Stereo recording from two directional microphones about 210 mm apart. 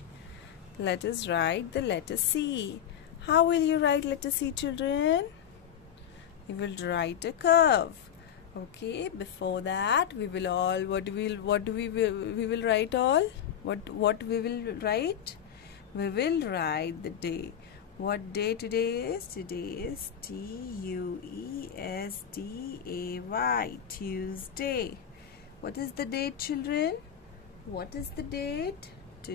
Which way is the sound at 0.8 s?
55° left (ahead or behind).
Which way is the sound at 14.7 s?
50° left (ahead or behind).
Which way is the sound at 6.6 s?
60° left (ahead or behind).